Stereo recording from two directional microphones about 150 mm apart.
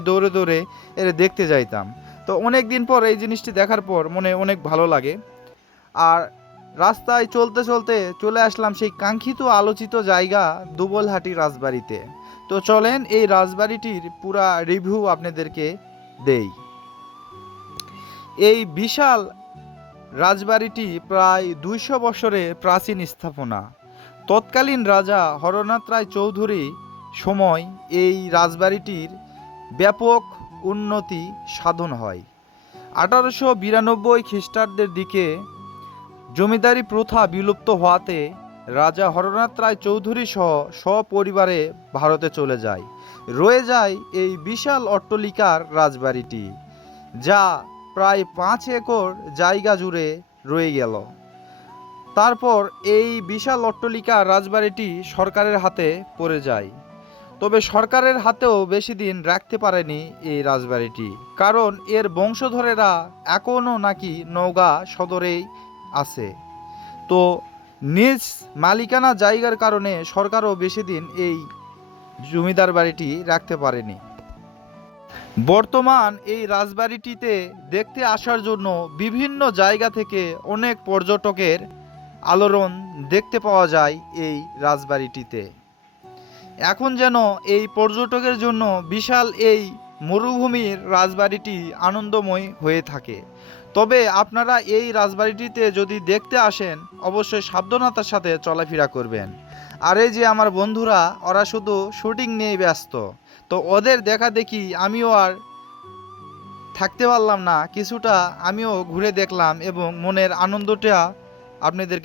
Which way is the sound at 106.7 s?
30° left (ahead or behind).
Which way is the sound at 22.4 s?
45° left (ahead or behind).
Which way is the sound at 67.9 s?
40° left (ahead or behind).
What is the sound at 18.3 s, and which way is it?
Speech, 30° left (ahead or behind).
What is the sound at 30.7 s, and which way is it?
Speech, 15° left (ahead or behind).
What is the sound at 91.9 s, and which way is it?
Speech, 30° left (ahead or behind).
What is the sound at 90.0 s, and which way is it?
Speech, 30° left (ahead or behind).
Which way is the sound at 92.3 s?
50° left (ahead or behind).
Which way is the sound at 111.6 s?
40° left (ahead or behind).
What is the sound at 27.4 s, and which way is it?
Music, 35° left (ahead or behind).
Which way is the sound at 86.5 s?
35° left (ahead or behind).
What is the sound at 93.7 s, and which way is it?
Speech, 30° left (ahead or behind).